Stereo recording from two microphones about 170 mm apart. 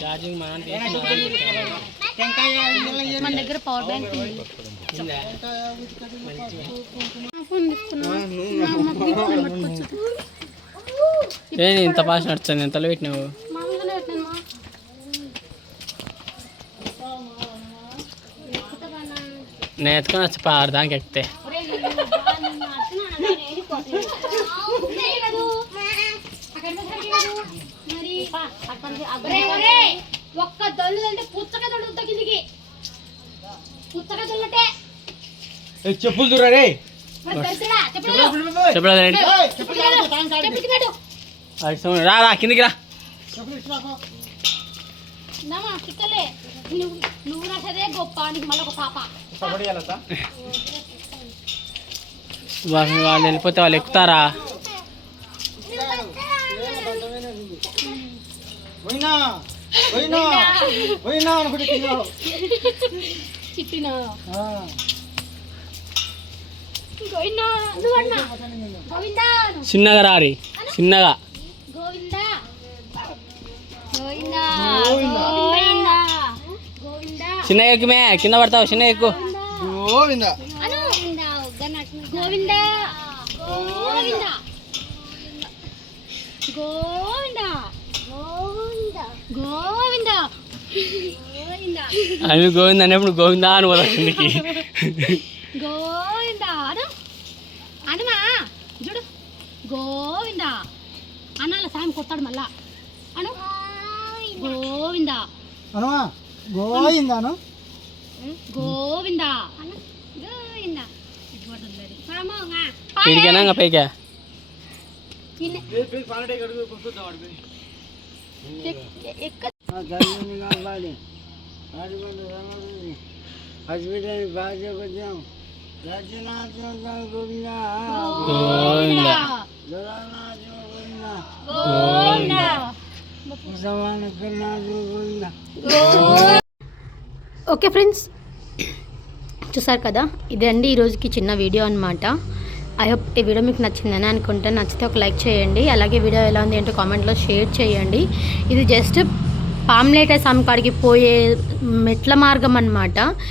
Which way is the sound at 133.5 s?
50° right (ahead or behind).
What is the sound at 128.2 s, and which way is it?
Speech, 5° left (ahead or behind).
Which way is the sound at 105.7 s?
20° left (ahead or behind).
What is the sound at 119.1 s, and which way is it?
Speech, 10° right (ahead or behind).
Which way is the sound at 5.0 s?
70° right (ahead or behind).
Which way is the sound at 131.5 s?
Centre (ahead or behind).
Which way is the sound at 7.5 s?
85° left.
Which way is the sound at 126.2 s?
40° right (ahead or behind).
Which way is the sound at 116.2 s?
20° left (ahead or behind).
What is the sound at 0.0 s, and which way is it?
Speech, 65° right (ahead or behind).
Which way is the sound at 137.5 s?
10° left (ahead or behind).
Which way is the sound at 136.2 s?
55° left (ahead or behind).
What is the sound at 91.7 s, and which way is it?
Speech, 50° right (ahead or behind).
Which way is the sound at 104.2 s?
15° right (ahead or behind).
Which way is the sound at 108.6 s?
5° right (ahead or behind).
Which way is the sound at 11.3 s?
5° left (ahead or behind).